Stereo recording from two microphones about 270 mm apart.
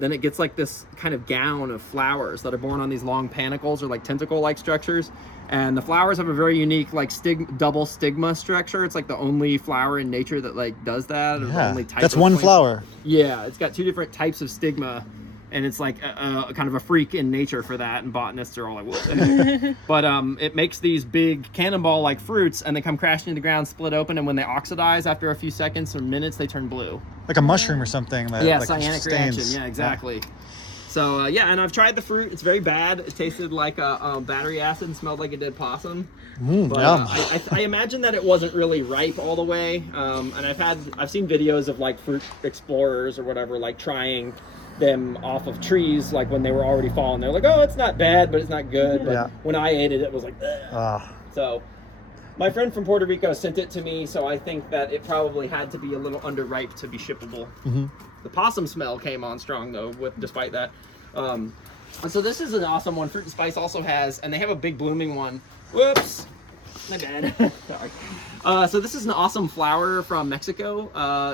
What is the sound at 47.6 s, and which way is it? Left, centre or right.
Speech, centre.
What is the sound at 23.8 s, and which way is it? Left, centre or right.
Speech, centre.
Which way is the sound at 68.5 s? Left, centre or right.
Centre.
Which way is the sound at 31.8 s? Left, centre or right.
Left.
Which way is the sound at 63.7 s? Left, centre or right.
Left.